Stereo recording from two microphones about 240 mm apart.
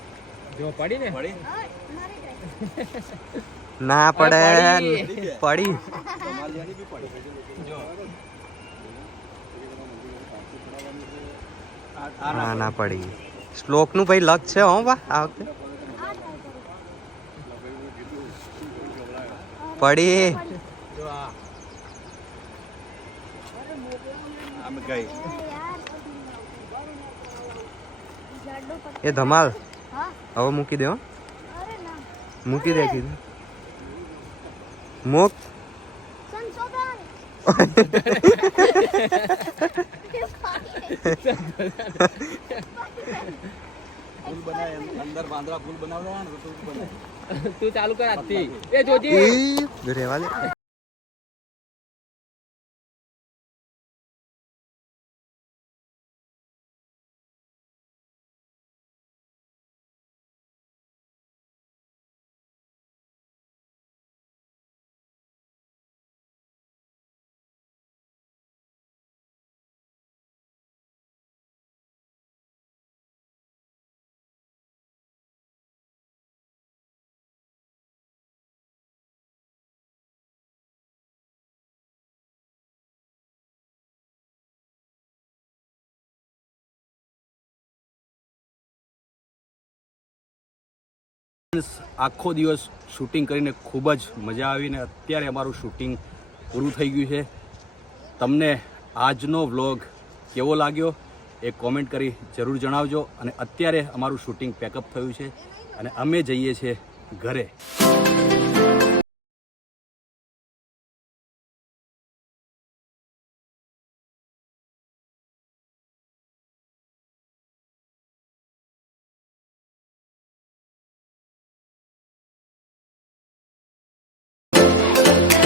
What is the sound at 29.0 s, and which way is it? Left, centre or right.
Speech, centre.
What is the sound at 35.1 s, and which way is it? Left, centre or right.
Speech, centre.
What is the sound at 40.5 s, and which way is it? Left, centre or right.
Speech, left.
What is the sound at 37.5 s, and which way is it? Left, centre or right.
Speech, centre.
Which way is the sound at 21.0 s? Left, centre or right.
Centre.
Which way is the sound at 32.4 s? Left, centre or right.
Centre.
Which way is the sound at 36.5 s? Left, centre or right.
Centre.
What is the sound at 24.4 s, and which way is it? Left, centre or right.
Speech, centre.